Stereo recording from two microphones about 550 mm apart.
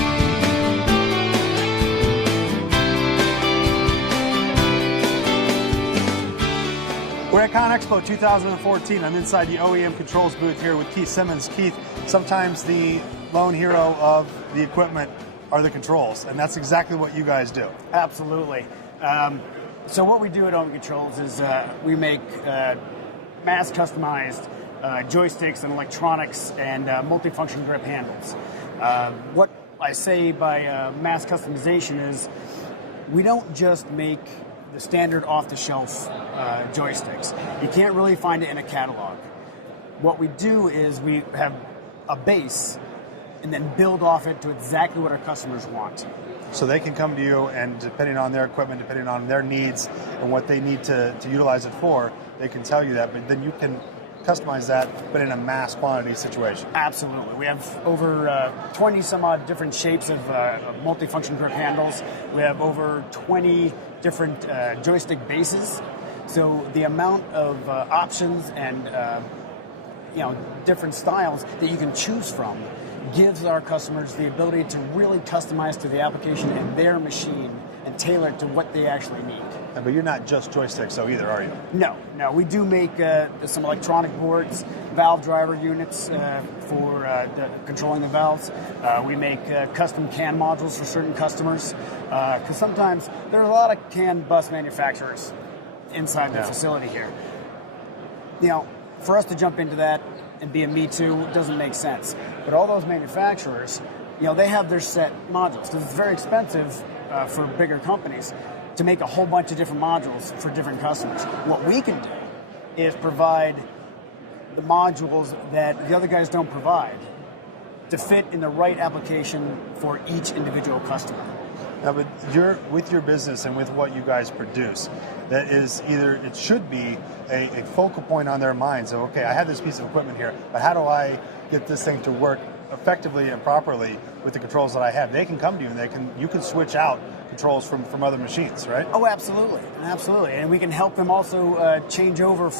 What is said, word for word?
We're at ConExpo two thousand fourteen. I'm inside the O E M Controls booth here with Keith Simmons. Keith, sometimes the lone hero of the equipment are the controls, and that's exactly what you guys do. Absolutely. Um, so what we do at O E M Controls is uh, we make uh, mass customized uh, joysticks and electronics and uh, multifunction grip handles. Uh, what I say by uh, mass customization is we don't just make the standard off-the-shelf uh, joysticks. You can't really find it in a catalog. What we do is we have a base and then build off it to exactly what our customers want. So they can come to you, and depending on their equipment, depending on their needs and what they need to, to utilize it for, they can tell you that, but then you can customize that, but in a mass quantity situation. Absolutely. We have over uh, twenty some odd different shapes of uh, multifunction grip handles. We have over twenty different uh, joystick bases. So the amount of uh, options and uh, you know different styles that you can choose from gives our customers the ability to really customize to the application in their machine and tailor it to what they actually need. But you're not just joysticks, though, either, are you? No, no. We do make uh, some electronic boards, valve driver units uh, for uh, the, controlling the valves. Uh, we make uh, custom C A N modules for certain customers, because uh, sometimes there are a lot of C A N bus manufacturers inside the yeah. facility here. You know, for us to jump into that and be a me too doesn't make sense. But all those manufacturers, you know, they have their set modules, because it's very expensive uh, for bigger companies to make a whole bunch of different modules for different customers. What we can do is provide the modules that the other guys don't provide to fit in the right application for each individual customer. Now, but you're, with your business and with what you guys produce, that is either, it should be a, a focal point on their minds of, okay, I have this piece of equipment here, but how do I get this thing to work effectively and properly with the controls that I have? They can come to you and they can, you can switch out controls from, from other machines, right? Oh, absolutely, absolutely. And we can help them also uh, change over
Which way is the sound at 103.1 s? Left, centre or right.
Left.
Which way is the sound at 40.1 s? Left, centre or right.
Left.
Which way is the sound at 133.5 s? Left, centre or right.
Right.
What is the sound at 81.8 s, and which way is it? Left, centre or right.
Speech, left.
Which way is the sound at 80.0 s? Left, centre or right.
Right.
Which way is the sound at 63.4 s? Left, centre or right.
Left.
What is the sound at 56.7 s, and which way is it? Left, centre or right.
A man's voice, left.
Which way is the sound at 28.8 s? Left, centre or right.
Left.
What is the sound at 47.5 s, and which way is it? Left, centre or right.
A man's voice, right.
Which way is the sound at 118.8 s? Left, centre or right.
Left.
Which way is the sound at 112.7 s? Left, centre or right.
Left.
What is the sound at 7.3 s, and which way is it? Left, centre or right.
Speech, right.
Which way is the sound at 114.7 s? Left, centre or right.
Left.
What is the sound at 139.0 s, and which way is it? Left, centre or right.
Speech, left.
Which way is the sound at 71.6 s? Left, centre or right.
Left.